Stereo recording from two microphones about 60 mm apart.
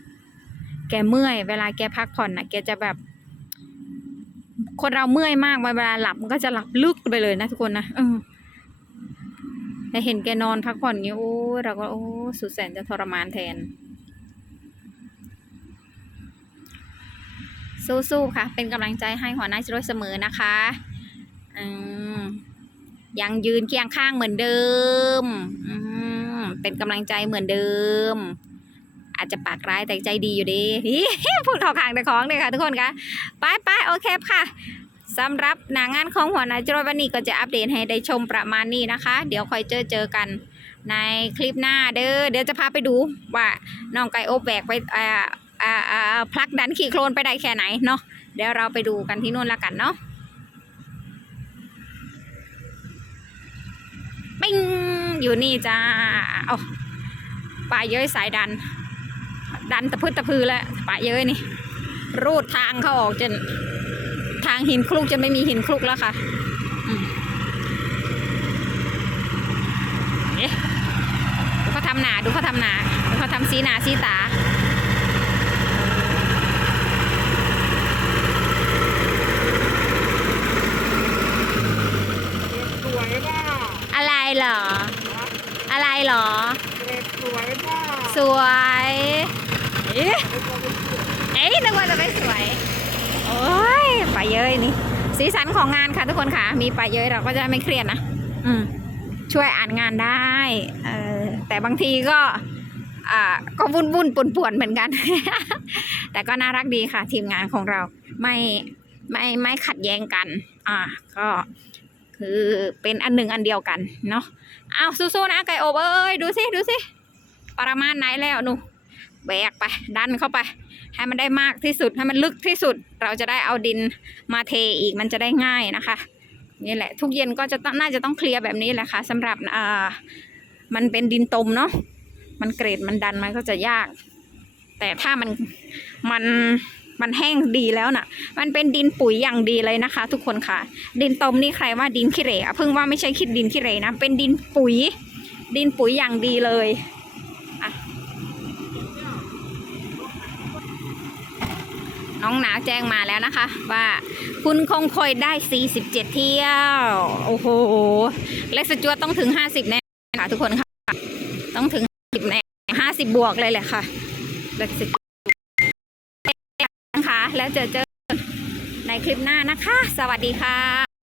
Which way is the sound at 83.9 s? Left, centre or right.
Centre.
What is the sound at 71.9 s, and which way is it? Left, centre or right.
Speech, centre.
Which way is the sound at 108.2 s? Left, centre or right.
Right.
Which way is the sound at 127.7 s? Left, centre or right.
Centre.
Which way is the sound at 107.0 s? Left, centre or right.
Right.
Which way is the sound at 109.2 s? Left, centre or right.
Right.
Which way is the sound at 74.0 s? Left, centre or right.
Centre.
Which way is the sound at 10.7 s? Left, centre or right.
Centre.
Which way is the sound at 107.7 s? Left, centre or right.
Right.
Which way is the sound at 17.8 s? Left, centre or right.
Centre.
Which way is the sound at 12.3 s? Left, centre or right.
Right.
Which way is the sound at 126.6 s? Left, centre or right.
Right.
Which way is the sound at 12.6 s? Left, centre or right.
Centre.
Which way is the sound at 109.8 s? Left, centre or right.
Right.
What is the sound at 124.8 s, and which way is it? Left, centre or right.
A woman's voice, right.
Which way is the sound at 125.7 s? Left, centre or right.
Right.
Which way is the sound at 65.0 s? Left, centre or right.
Left.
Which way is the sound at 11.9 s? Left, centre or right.
Centre.